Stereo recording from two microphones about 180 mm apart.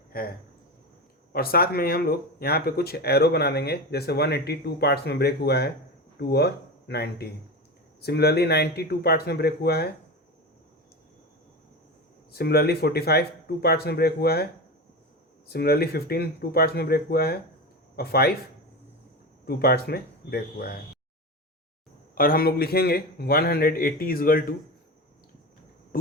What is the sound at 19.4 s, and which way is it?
A man's voice, 60° left (ahead or behind).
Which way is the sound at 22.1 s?
55° left (ahead or behind).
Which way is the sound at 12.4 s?
60° left (ahead or behind).